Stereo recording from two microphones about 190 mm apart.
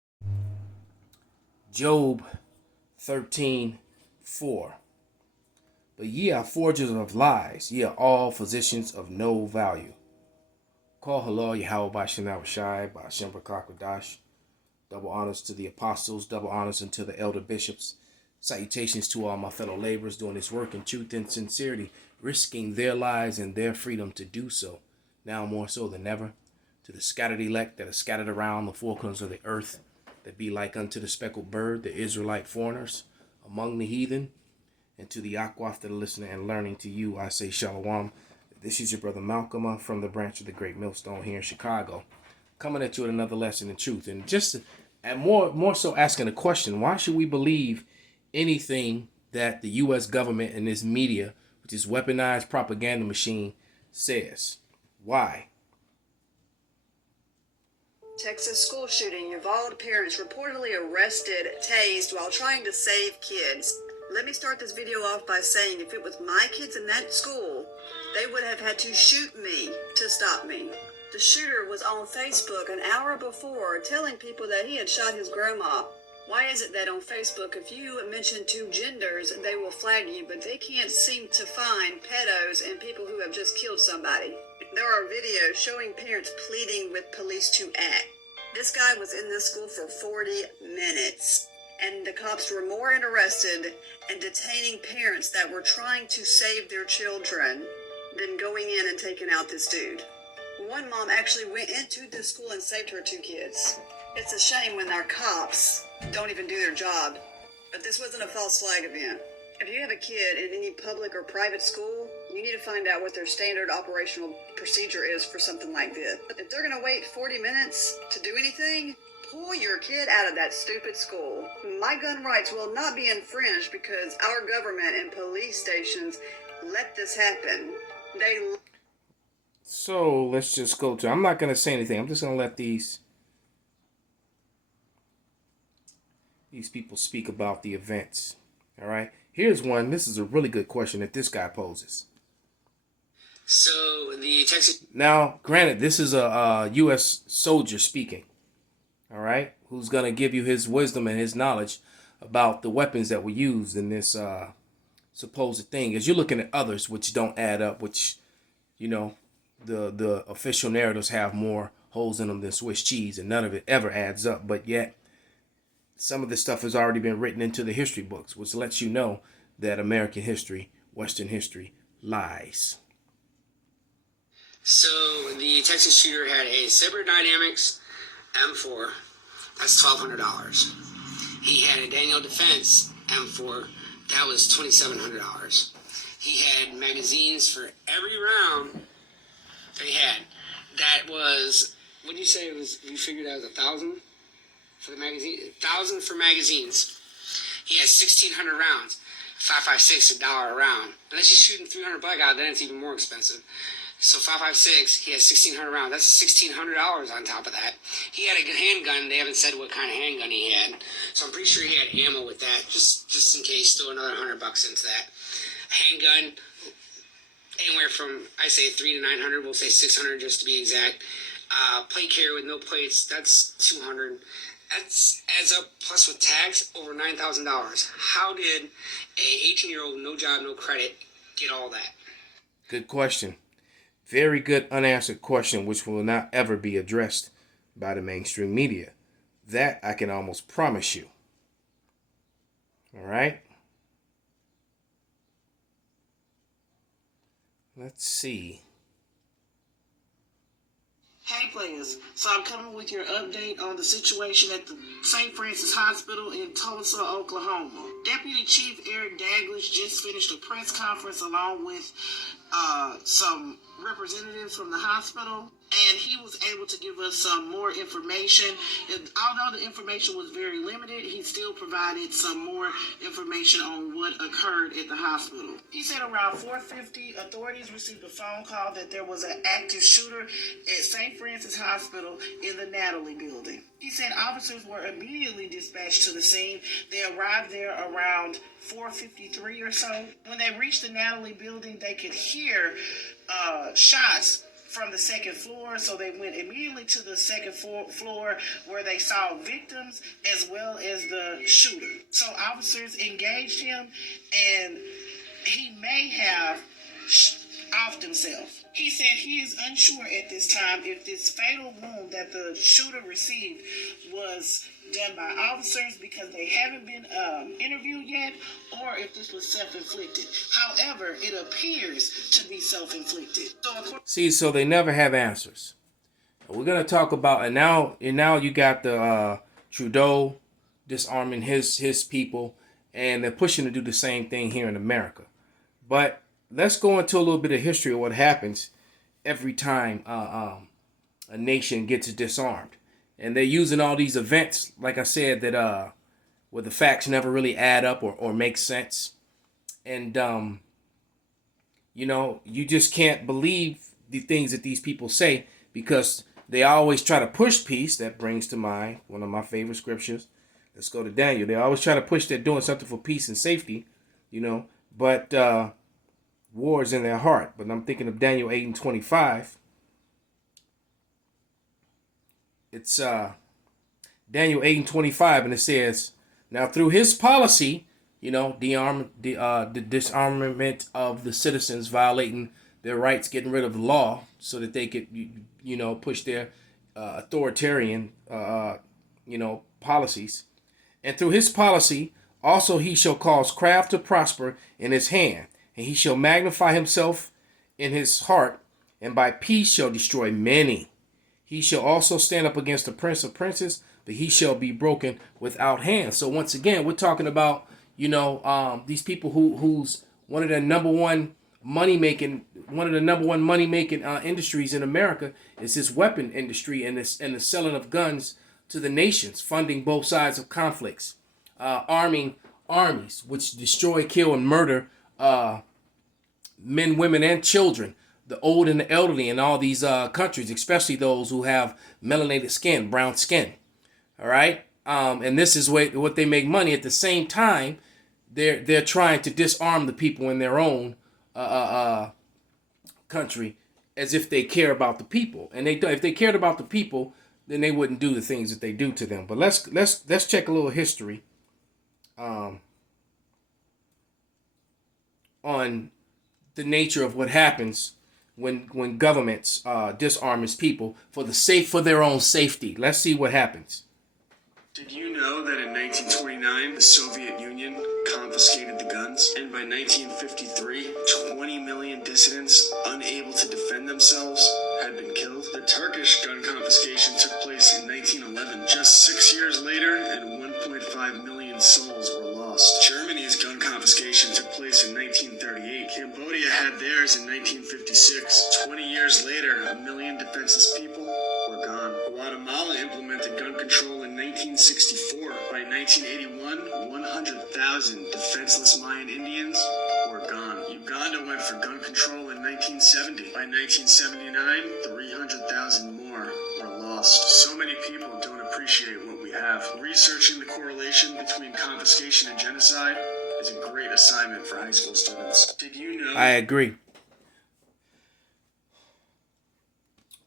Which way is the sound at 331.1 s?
Centre (ahead or behind).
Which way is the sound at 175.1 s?
5° right (ahead or behind).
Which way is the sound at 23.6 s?
5° right (ahead or behind).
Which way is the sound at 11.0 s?
10° right (ahead or behind).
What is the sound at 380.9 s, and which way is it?
Speech, centre (ahead or behind).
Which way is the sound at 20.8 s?
Centre (ahead or behind).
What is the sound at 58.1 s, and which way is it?
Speech, centre (ahead or behind).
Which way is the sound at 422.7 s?
30° left (ahead or behind).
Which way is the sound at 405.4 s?
10° left (ahead or behind).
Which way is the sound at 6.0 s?
15° right (ahead or behind).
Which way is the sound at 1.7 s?
10° right (ahead or behind).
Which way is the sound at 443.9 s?
5° right (ahead or behind).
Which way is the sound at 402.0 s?
10° right (ahead or behind).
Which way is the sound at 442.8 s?
10° right (ahead or behind).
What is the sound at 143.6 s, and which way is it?
Speech, 10° right (ahead or behind).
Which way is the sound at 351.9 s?
5° right (ahead or behind).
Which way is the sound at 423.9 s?
15° left (ahead or behind).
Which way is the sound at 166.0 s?
5° right (ahead or behind).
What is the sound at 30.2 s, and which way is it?
Speech, 5° right (ahead or behind).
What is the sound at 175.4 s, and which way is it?
Speech, 15° right (ahead or behind).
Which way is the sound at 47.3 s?
5° right (ahead or behind).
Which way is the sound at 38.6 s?
15° right (ahead or behind).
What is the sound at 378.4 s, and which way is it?
Speech, centre (ahead or behind).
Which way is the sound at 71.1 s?
15° right (ahead or behind).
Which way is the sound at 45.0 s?
15° right (ahead or behind).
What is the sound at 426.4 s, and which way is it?
Speech, 5° left (ahead or behind).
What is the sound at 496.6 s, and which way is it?
Speech, 5° right (ahead or behind).